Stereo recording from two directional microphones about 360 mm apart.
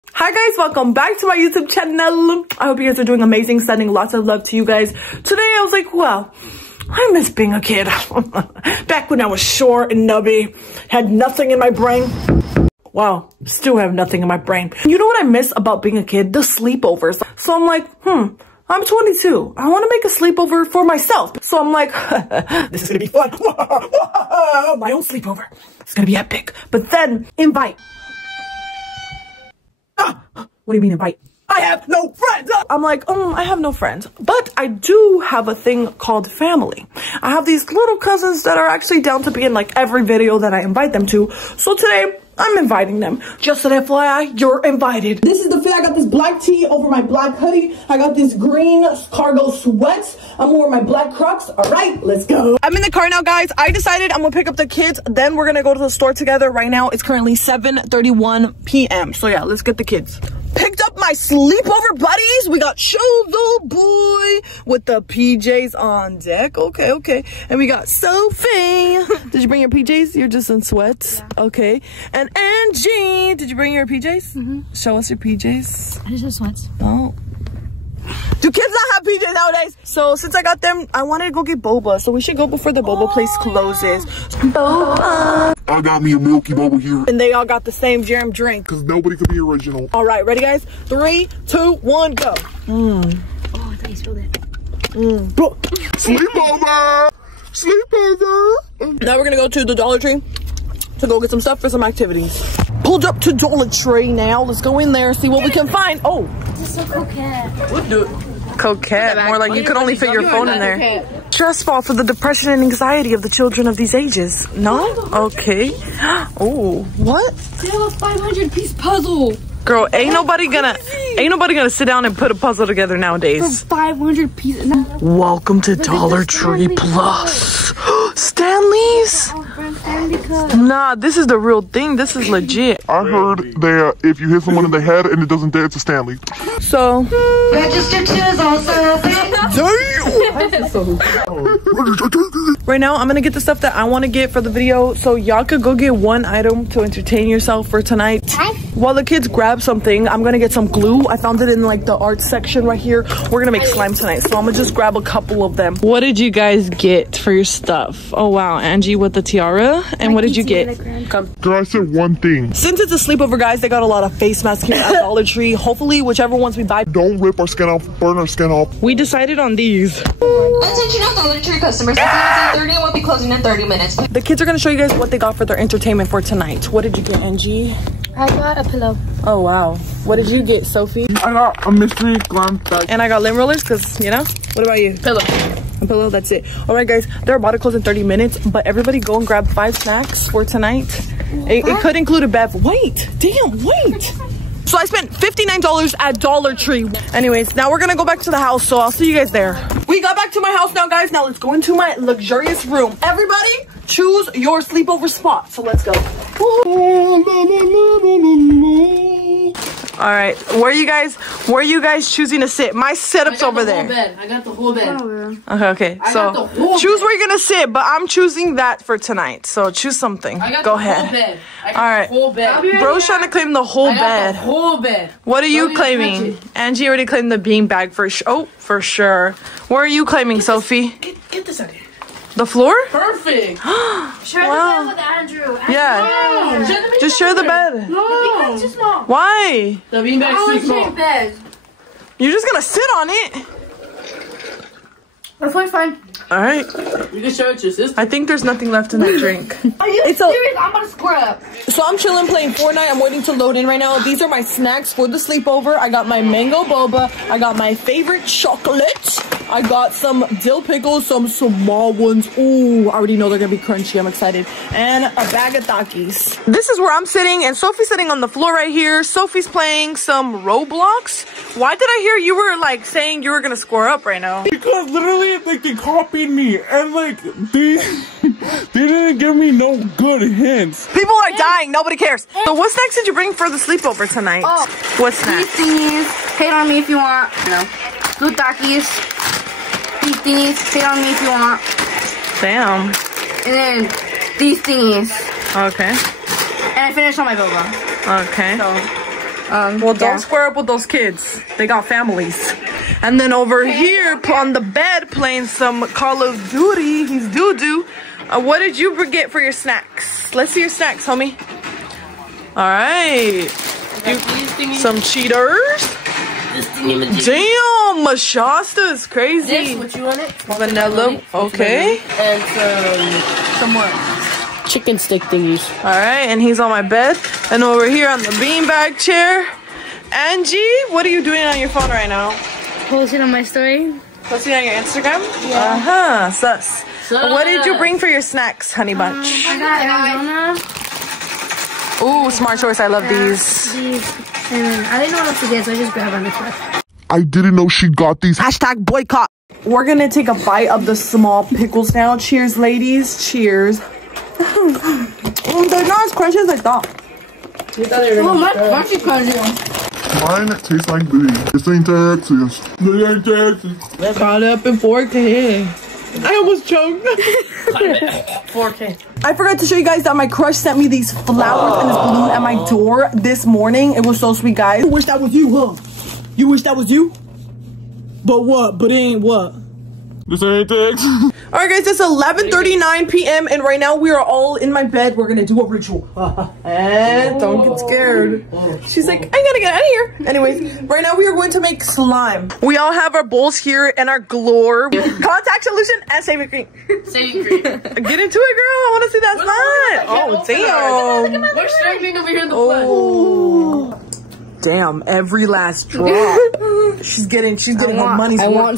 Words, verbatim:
Hi guys, welcome back to my YouTube channel. I hope you guys are doing amazing, sending lots of love to you guys. Today I was like, well, I miss being a kid. Back when I was short and nubby, had nothing in my brain. Wow, still have nothing in my brain. You know what I miss about being a kid? The sleepovers. So I'm like, hmm, I'm twenty-two. I want to make a sleepover for myself. So I'm like, this is going to be fun. My own sleepover. It's going to be epic. But then, invite. Ah, what do you mean invite? I have no friends. I'm like, oh, I have no friends. But I do have a thing called family. I have these little cousins that are actually down to be in like every video that I invite them to. So today, I'm inviting them. Just an F Y I, you're invited. This is the fit. I got this black tee over my black hoodie. I got this green cargo sweats. I'm wearing my black Crocs. All right, let's go. I'm in the car now, guys. I decided I'm gonna pick up the kids. Then we're gonna go to the store together. Right now, it's currently seven thirty-one p m So yeah, let's get the kids. Picked up my sleepover buddies. We got Shozo Boy with the P Js on deck. Okay, okay. And we got Sophie. Did you bring your P Js? You're just in sweats. Yeah. Okay. And Angie, did you bring your P Js? Mm-hmm. Show us your P Js. I just have sweats. Oh. Do kids not have P Js nowadays? So since I got them, I wanted to go get boba. So we should go before the boba oh, place closes. Yeah. Boba. I got me a milky boba here. And they all got the same jam drink. Because nobody could be original. All right, ready guys? Three, two, one, go. Mm. Oh, I thought you spilled it. Mm. Sleepover! Sleepover! Now we're going to go to the Dollar Tree to go get some stuff for some activities. Pulled up to Dollar Tree now. Let's go in there, see what we can find. Oh. This is so coquette. What do Coquette. More like you could only fit your phone in there. Stressful for the depression and anxiety of the children of these ages. No? Okay. Oh, what? They have a five hundred piece puzzle. Girl, ain't nobody gonna ain't nobody gonna sit down and put a puzzle together nowadays. For five hundred pieces. Welcome to Dollar Tree Plus. Stanley's? Nah, this is the real thing. This is legit. I heard that if you hit someone in the head and it doesn't dance, it's a Stanley. So register two is also right now I'm gonna get the stuff that I want to get for the video, so y'all could go get one item to entertain yourself for tonight. While the kids grab something, I'm gonna get some glue. I found it in like the art section right here. We're gonna make slime tonight, so I'm gonna just grab a couple of them. What did you guys get for your stuff? Oh wow, Angie with the tiara. And what did you get? Come. Girl, I said one thing. Since it's a sleepover, guys, they got a lot of face masks here at Dollar Tree. Hopefully, whichever ones we buy, don't rip our skin off, burn our skin off. We decided on these. Attention all Dollar Tree customers. eight thirty and we'll be closing in thirty minutes. The kids are gonna show you guys what they got for their entertainment for tonight. What did you get, Angie? I got a pillow. Oh wow. What did you get, Sophie? I got a mystery glam bag. And I got limb rollers, because you know. What about you? Pillow. A pillow, that's it. All right guys, they're about to close in thirty minutes, but everybody go and grab five snacks for tonight. It, it could include a bev. Wait, damn, wait. So I spent fifty-nine dollars at Dollar Tree. Anyways, now we're gonna go back to the house, so I'll see you guys there. We got back to my house now, guys. Now let's go into my luxurious room. Everybody, choose your sleepover spot. So let's go. All right, where you guys? Where you guys choosing to sit? My setup's over the there. Bed. I got the whole bed. Okay, okay. I so got the whole choose bed. Where you're gonna sit, but I'm choosing that for tonight. So choose something. I got Go the ahead. Whole bed. I got All right. The whole bed. Bro's trying to claim the whole I got bed. The whole bed. What are you Don't claiming? Angie already claimed the beanbag for sure. Oh, for sure. Where are you claiming, get Sophie? This, get, get this out here. The floor? Perfect. Share wow. the bed with Andrew. Andrew. Yeah. No. Share Just share the bed. No. The beanbag's too small. Why? The beanbag's too small. Bed. You're just gonna sit on it. That's fine, fine. All right. You can share it with your sister. I think there's nothing left in that drink. Are you it's serious? A, I'm gonna square up. So I'm chilling playing Fortnite. I'm waiting to load in right now. These are my snacks for the sleepover. I got my mango boba. I got my favorite chocolate. I got some dill pickles, some small ones. Ooh, I already know they're gonna be crunchy. I'm excited. And a bag of Takis. This is where I'm sitting, and Sophie's sitting on the floor right here. Sophie's playing some Roblox. Why did I hear you were like saying you were gonna square up right now? Because literally, like, they copied me, and like they they didn't give me no good hints. People are and, dying. Nobody cares. So what snacks did you bring for the sleepover tonight? Oh, what snacks? These thingies. Hate on me if you want. No. Blue Takis. These thingies. Hate on me if you want. Damn. And then these thingies. Okay. And I finished on my boba. Okay. So, um, well, don't yeah. square up with those kids. They got families. And then over okay. here on the bed playing some Call of Duty. He's doo-doo. Uh, what did you get for your snacks? Let's see your snacks, homie. All right. You, some Cheaters. Damn, Shasta is crazy. This, what you want it? Vanilla. Okay. And some, some more. Chicken stick thingies. All right, and he's on my bed. And over here on the beanbag chair, Angie, what are you doing on your phone right now? Posting on my story. Posting on your Instagram? Yeah. Uh-huh, sus. So, what did you bring for your snacks, honey bunch? Um, I got Arizona. Ooh, smart choice. I love yeah, these. These. And I didn't know what else to get, so I just grabbed on the stuff. I didn't know she got these. Hashtag boycott. We're going to take a bite of the small pickles now. Cheers, ladies. Cheers. They're not as crunchy as I thought. You thought they were oh, my crunchy crunchy. Mine tastes like booty. This ain't Texas. This ain't Texas. Let's got it up in four K. I almost choked. four K. I forgot to show you guys that my crush sent me these flowers oh. and this balloon at my door this morning. It was so sweet, guys. You wish that was you, huh? You wish that was you? But what? But it ain't what? This ain't Texas. All right, guys, it's eleven thirty-nine p m and right now we are all in my bed. We're gonna do a ritual. And don't get scared. She's like, I gotta get out of here. Anyways, right now we are going to make slime. We all have our bowls here and our Glor contact solution and saving cream. Saving cream. Get into it, girl. I want to see that slime. Oh, damn. We're struggling over here in the oh. Damn, every last drop. she's getting, she's getting her money's worth.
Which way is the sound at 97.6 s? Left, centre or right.
Left.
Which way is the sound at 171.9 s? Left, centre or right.
Centre.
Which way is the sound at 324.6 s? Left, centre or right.
Centre.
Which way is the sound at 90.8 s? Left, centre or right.
Centre.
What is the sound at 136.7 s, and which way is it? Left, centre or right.
Speech, centre.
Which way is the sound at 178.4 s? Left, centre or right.
Centre.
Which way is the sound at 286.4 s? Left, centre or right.
Centre.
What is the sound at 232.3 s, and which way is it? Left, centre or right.
Speech, centre.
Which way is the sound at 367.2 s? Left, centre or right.
Centre.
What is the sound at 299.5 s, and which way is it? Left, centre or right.
A woman's voice, centre.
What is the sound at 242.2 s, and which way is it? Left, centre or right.
Speech, centre.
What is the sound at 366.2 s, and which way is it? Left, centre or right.
A woman's voice, centre.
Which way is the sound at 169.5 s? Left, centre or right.
Centre.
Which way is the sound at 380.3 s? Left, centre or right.
Centre.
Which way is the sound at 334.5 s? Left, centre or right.
Centre.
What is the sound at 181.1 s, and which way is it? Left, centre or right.
Speech, centre.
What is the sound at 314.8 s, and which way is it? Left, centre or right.
A woman's voice, centre.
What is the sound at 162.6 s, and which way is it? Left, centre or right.
Speech, centre.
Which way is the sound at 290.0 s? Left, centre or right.
Centre.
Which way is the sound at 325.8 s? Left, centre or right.
Centre.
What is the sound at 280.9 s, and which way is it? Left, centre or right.
A woman's voice, centre.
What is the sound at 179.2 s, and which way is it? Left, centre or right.
Speech, centre.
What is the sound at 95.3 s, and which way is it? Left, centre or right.
Speech, centre.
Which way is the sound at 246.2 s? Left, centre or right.
Centre.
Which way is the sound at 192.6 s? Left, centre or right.
Centre.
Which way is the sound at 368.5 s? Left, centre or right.
Centre.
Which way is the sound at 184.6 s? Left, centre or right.
Left.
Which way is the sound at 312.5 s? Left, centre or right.
Centre.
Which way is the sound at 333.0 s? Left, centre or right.
Left.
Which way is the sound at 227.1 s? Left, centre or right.
Centre.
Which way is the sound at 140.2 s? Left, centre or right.
Centre.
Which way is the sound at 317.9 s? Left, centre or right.
Centre.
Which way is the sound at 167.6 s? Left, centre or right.
Centre.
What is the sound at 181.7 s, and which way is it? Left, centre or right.
Speech, centre.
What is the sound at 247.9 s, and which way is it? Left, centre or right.
Speech, centre.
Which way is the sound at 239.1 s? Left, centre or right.
Centre.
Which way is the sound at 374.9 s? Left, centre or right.
Centre.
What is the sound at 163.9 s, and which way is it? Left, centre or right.
Speech, centre.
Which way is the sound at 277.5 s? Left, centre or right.
Centre.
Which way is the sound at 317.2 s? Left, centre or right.
Centre.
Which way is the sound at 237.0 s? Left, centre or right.
Centre.